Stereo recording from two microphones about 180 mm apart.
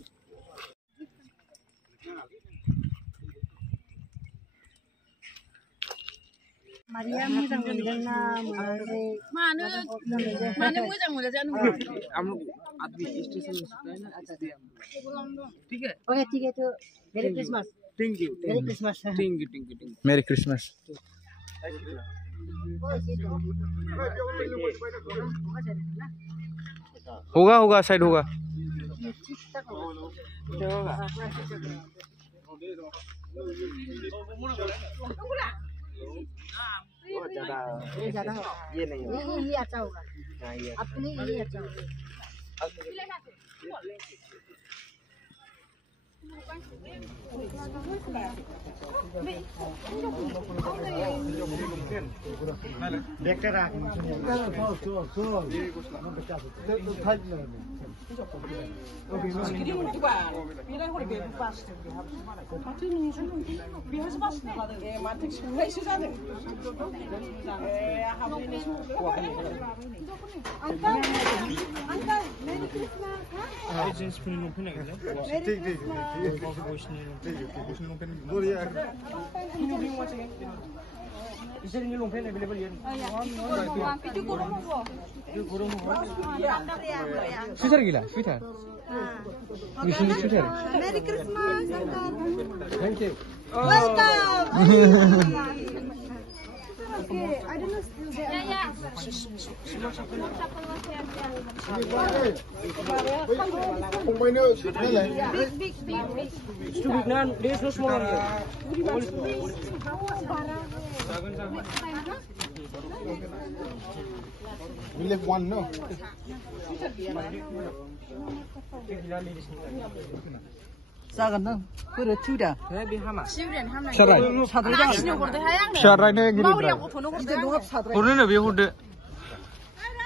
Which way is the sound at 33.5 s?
15° right (ahead or behind).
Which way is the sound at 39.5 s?
20° right (ahead or behind).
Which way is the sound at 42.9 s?
5° left (ahead or behind).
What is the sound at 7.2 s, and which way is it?
A man's voice, 5° right (ahead or behind).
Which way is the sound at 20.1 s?
20° left (ahead or behind).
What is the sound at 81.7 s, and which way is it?
Speech, centre (ahead or behind).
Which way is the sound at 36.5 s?
20° left (ahead or behind).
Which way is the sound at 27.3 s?
5° left (ahead or behind).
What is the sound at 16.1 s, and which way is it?
A woman's voice, 35° right (ahead or behind).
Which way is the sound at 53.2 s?
40° right (ahead or behind).